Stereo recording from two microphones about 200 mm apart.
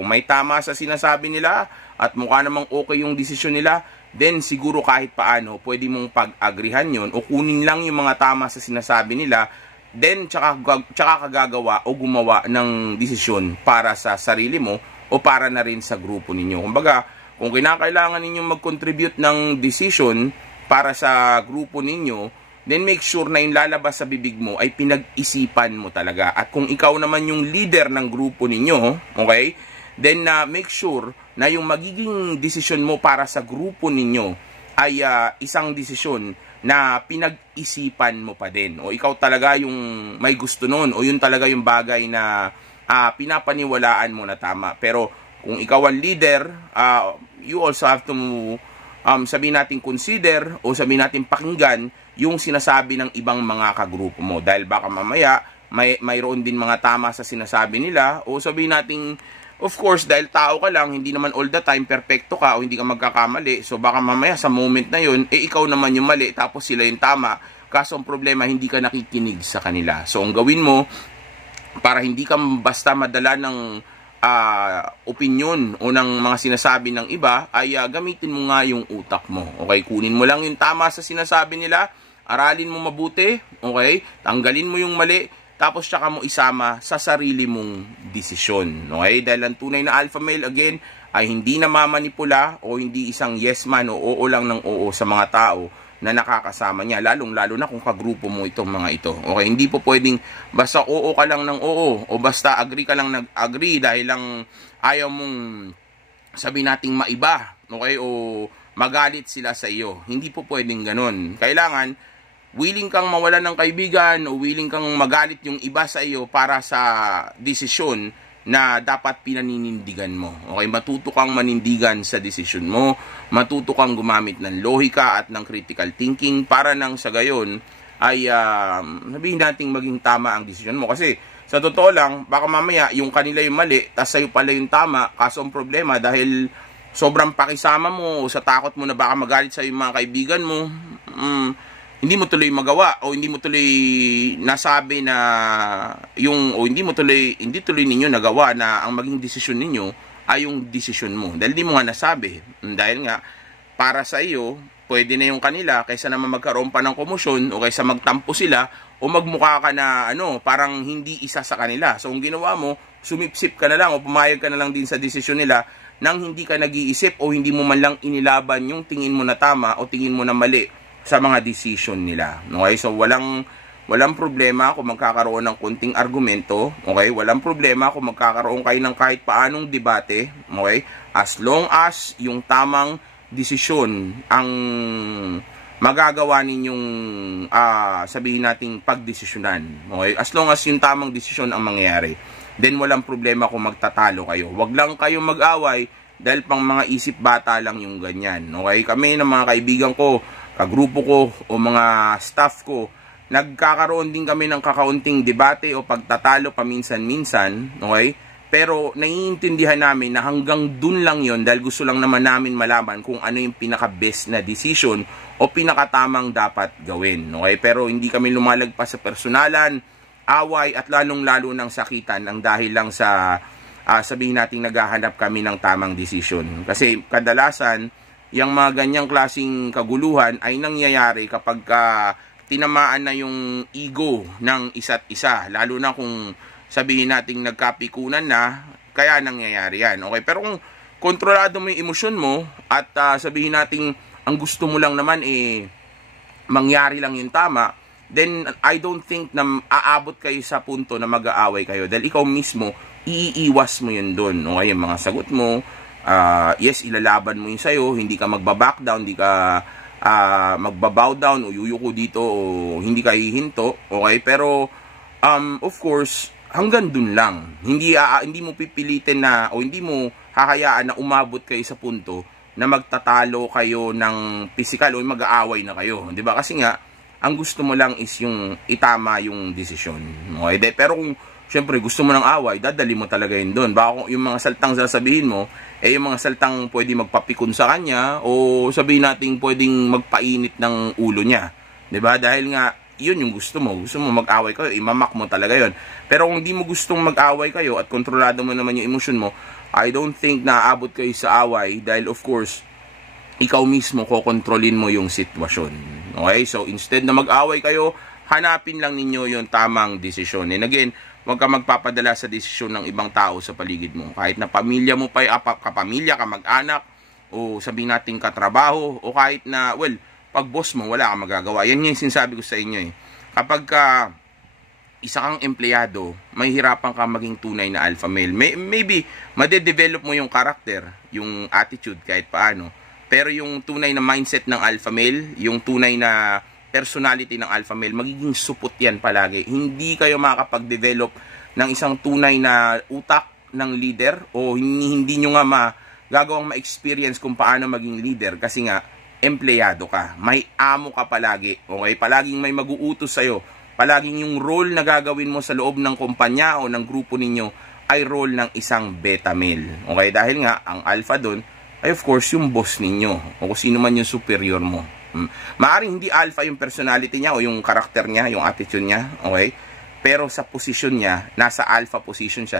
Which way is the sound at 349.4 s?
15° right (ahead or behind).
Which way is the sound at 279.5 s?
15° right (ahead or behind).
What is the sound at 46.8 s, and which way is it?
Speech, 15° right (ahead or behind).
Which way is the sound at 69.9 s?
20° right (ahead or behind).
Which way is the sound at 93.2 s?
15° right (ahead or behind).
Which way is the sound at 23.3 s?
15° right (ahead or behind).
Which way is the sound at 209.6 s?
15° right (ahead or behind).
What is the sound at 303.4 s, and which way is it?
Speech, 15° right (ahead or behind).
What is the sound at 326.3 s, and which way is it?
A man's voice, 15° right (ahead or behind).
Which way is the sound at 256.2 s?
10° right (ahead or behind).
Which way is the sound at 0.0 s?
15° right (ahead or behind).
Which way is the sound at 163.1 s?
15° right (ahead or behind).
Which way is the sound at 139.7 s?
20° right (ahead or behind).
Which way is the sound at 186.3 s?
15° right (ahead or behind).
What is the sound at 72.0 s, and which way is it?
Speech, 15° right (ahead or behind).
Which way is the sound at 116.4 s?
20° right (ahead or behind).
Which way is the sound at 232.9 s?
15° right (ahead or behind).